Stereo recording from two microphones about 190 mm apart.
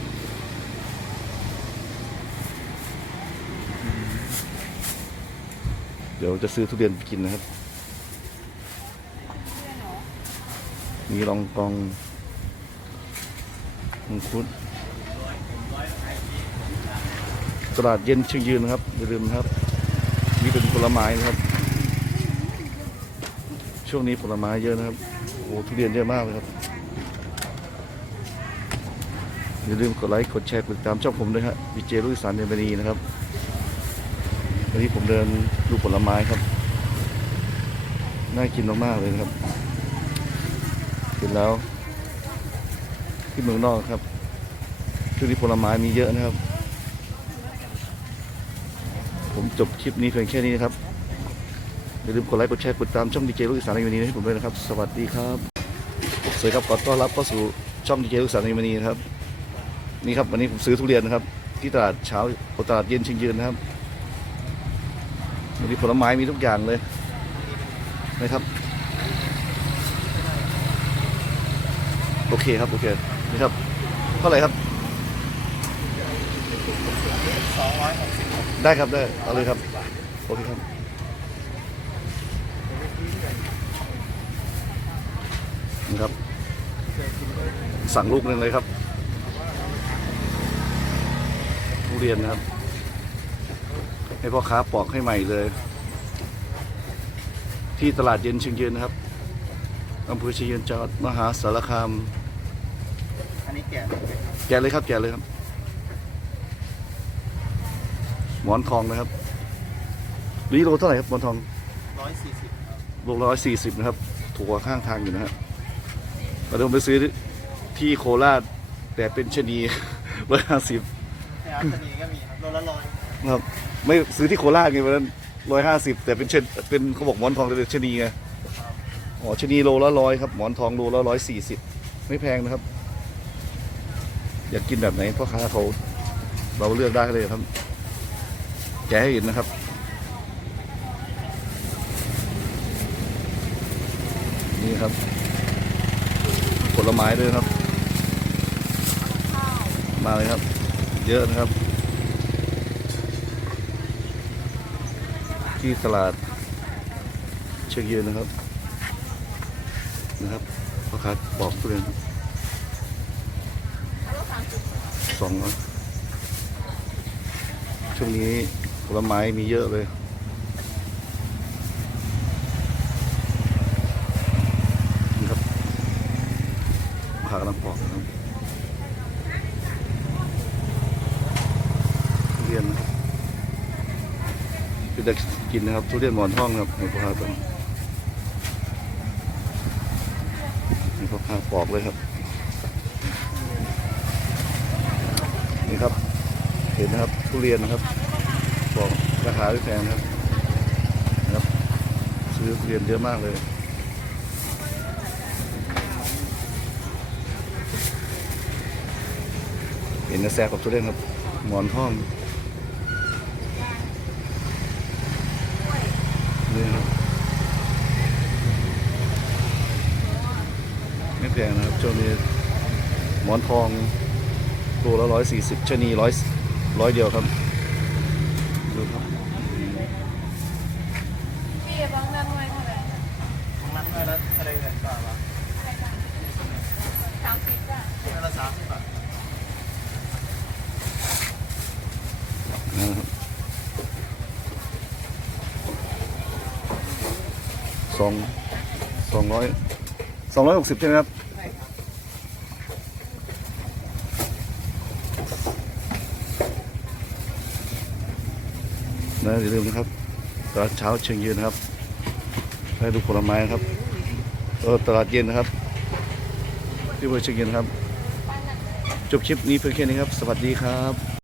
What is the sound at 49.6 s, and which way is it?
Speech, centre (ahead or behind).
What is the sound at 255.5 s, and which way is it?
Train, 40° left (ahead or behind).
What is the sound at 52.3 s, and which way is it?
Speech, centre (ahead or behind).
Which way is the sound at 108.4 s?
Centre (ahead or behind).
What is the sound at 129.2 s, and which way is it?
Speech, centre (ahead or behind).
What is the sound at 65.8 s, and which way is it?
Speech, centre (ahead or behind).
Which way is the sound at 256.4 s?
45° left (ahead or behind).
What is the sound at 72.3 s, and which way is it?
A man's voice, centre (ahead or behind).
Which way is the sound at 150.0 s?
Centre (ahead or behind).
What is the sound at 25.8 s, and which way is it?
Speech, centre (ahead or behind).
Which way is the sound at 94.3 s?
Centre (ahead or behind).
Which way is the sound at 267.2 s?
5° right (ahead or behind).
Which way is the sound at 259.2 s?
Centre (ahead or behind).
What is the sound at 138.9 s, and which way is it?
Speech, centre (ahead or behind).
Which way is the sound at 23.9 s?
Centre (ahead or behind).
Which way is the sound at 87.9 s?
Centre (ahead or behind).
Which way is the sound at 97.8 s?
Centre (ahead or behind).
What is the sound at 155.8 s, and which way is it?
Speech, centre (ahead or behind).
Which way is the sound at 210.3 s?
Centre (ahead or behind).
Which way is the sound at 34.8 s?
Centre (ahead or behind).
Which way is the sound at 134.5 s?
Centre (ahead or behind).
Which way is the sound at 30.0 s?
5° left (ahead or behind).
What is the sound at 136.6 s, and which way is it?
Speech, centre (ahead or behind).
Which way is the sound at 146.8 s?
Centre (ahead or behind).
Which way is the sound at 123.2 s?
Centre (ahead or behind).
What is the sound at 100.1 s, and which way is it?
Speech, centre (ahead or behind).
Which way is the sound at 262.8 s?
5° right (ahead or behind).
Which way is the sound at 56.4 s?
Centre (ahead or behind).